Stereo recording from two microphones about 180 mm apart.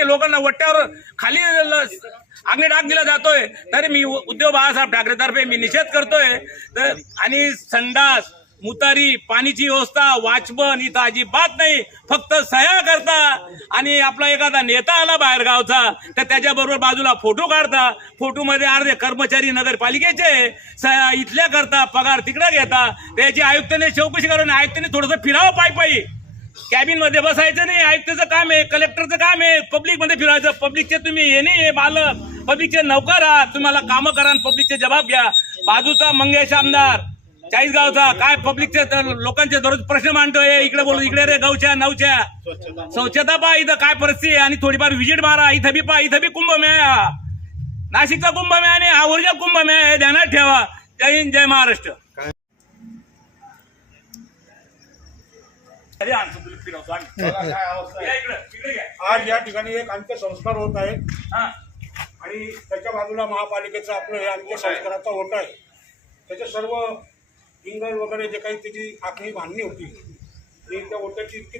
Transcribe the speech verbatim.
लोकांना वट्ट्यावर खाली अग्निडाग दिला जातोय, तरी मी उद्धव बाळासाहेब ठाकरेतर्फे मी निषेध करतोय। तर आणि संडास, मुतारी, पाणीची व्यवस्था, वाचपन इथं अजिबात नाही, फक्त सह्या करता आणि आपला एखादा नेता आला बाहेर गावचा तर त्याच्याबरोबर बाजूला फोटो काढता, फोटो मध्ये अर्धे कर्मचारी नगरपालिकेचे सह्या इथल्या करता, पगार तिकडे घेता। त्याची आयुक्ताने चौकशी करून आयुक्ताने थोडंसं फिरावं पायी पायी, कॅबिन मध्ये बसायचं नाही। आयुक्ताचं काम आहे, कलेक्टरचं काम आहे पब्लिक मध्ये फिरायचं। पब्लिकचे तुम्ही हे नाही हे बालक, पब्लिकचे नौकर आहात, तुम्हाला कामं करा, पब्लिकचे जबाब घ्या। बाजूचा मंगेश आमदार चाळीसगावचा काय पब्लिकचे लोकांचे दररोज प्रश्न मांडतोय, इकडे बोलू इकडे रे गावच्या नवच्या स्वच्छता पहा इथं काय परिस्थिती आहे, आणि थोडीफार व्हिजिट मारा इथं बी पहा, इथं बी कुंभमेळा, नाशिकचा कुंभमेळा आणि हा ओरिजिनल कुंभमेळा हे ध्यानात ठेवा। जय हिंद, जय महाराष्ट्र। आज या ठिकाणी एक अंत्यसंस्कार होत आहे आणि त्याच्या बाजूला महापालिकेचा आपलं हे अंत्यसंस्काराचा होत आहे। त्याचे सर्व इंगल वगैरे जे काही त्याची आखणी बांधणी होती आणि त्या ओट्याची इतकी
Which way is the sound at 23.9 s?
10° right (ahead or behind).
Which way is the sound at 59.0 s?
Centre (ahead or behind).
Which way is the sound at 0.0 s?
20° right (ahead or behind).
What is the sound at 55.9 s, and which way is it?
A man's voice, 20° left (ahead or behind).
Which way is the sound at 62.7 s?
5° left (ahead or behind).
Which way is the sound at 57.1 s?
35° left (ahead or behind).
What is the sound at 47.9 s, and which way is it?
A man's voice, 10° right (ahead or behind).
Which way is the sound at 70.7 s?
5° left (ahead or behind).